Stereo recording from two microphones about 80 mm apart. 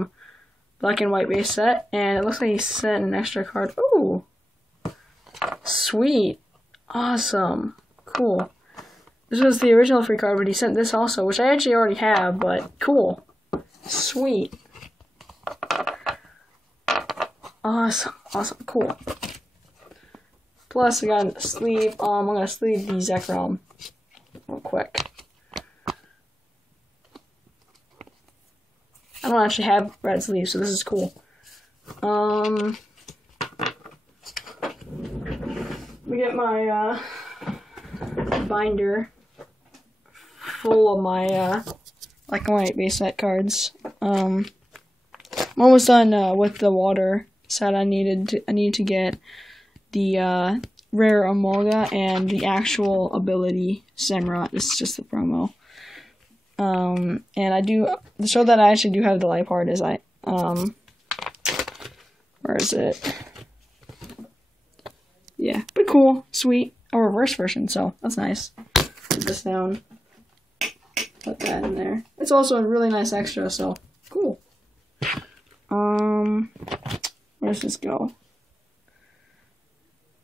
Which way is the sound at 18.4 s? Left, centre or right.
Centre.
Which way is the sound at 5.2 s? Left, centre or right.
Centre.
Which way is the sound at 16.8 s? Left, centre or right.
Centre.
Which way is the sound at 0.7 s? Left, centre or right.
Centre.